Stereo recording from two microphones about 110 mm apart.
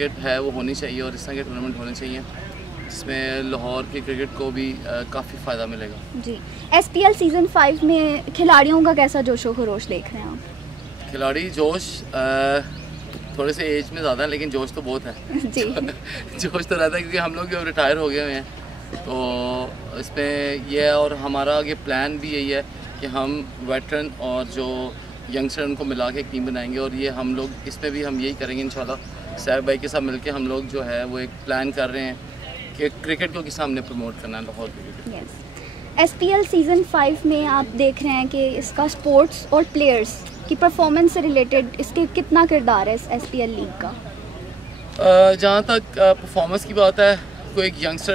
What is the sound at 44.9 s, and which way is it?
Speech, centre (ahead or behind).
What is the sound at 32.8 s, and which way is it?
Speech, centre (ahead or behind).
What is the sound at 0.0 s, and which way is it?
Speech, centre (ahead or behind).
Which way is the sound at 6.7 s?
45° right (ahead or behind).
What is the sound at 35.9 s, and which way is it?
Speech, 50° right (ahead or behind).